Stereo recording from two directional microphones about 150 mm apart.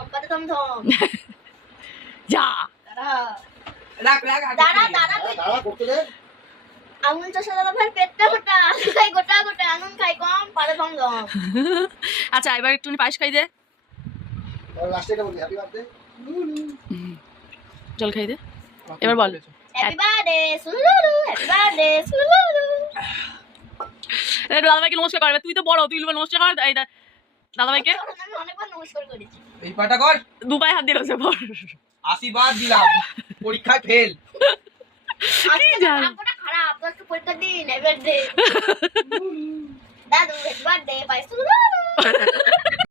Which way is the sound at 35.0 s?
10° left (ahead or behind).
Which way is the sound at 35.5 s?
20° left (ahead or behind).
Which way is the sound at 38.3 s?
5° left (ahead or behind).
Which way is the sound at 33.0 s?
5° left (ahead or behind).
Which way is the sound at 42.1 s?
20° left (ahead or behind).